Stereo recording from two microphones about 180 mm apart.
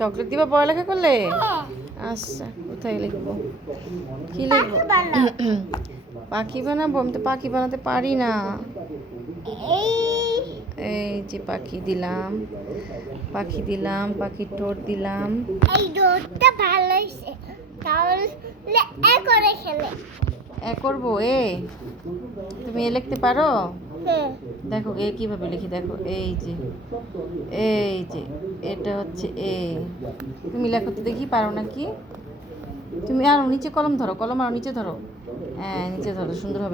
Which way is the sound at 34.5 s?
20° right (ahead or behind).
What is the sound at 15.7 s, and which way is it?
A child's voice, 70° right (ahead or behind).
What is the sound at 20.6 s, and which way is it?
A woman's voice, 5° left (ahead or behind).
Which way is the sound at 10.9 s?
55° right (ahead or behind).